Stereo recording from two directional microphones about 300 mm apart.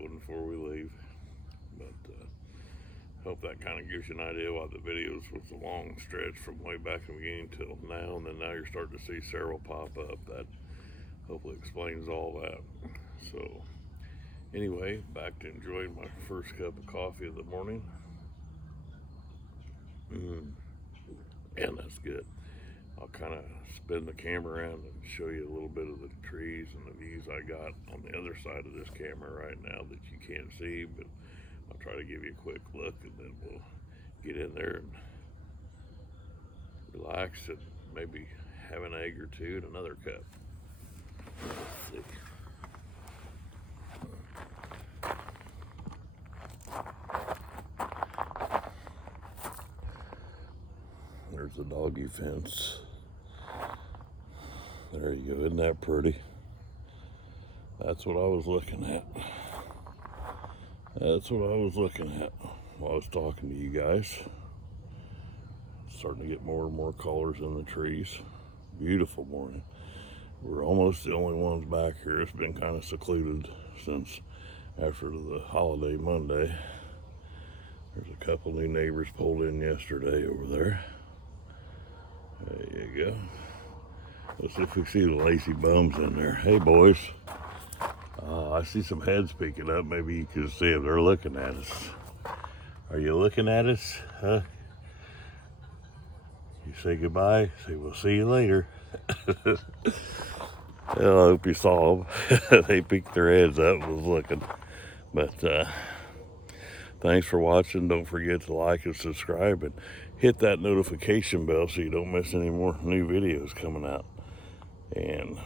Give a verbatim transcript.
before we leave. But uh, hope that kind of gives you an idea why the videos was a long stretch from way back in the beginning till now, and then now you're starting to see several pop up. That hopefully explains all that. So anyway, back to enjoying my first cup of coffee of the morning. Mm. And that's good. I'll kind of spin the camera around and show you a little bit of the trees and the views I got on the other side of this camera right now that you can't see, but I'll try to give you a quick look, and then we'll get in there and relax and maybe have an egg or two and another cup. Let's see. There's the doggy fence. There you go. Isn't that pretty? That's what I was looking at. That's what I was looking at while I was talking to you guys. Starting to get more and more colors in the trees. Beautiful morning. We're almost the only ones back here. It's been kind of secluded since after the holiday Monday. There's a couple new neighbors pulled in yesterday over there. There you go. Let's see if we see the lazy bums in there. Hey, boys. Uh, I see some heads peeking up. Maybe you can see if they're looking at us. Are you looking at us? Huh? You say goodbye. Say we'll see you later. Well, I hope you saw them. They peeked their heads up and was looking. But uh, thanks for watching. Don't forget to like and subscribe and hit that notification bell so you don't miss any more new videos coming out. And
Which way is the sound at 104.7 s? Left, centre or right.
Centre.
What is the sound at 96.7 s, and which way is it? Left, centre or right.
Speech, centre.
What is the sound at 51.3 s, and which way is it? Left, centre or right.
Speech, centre.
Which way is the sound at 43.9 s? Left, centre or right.
Centre.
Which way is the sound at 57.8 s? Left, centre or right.
Centre.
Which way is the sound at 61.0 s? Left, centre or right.
Right.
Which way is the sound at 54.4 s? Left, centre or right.
Centre.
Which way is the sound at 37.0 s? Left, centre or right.
Centre.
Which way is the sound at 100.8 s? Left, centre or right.
Centre.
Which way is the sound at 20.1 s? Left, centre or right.
Centre.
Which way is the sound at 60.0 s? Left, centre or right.
Centre.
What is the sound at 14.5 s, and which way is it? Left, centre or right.
Speech, centre.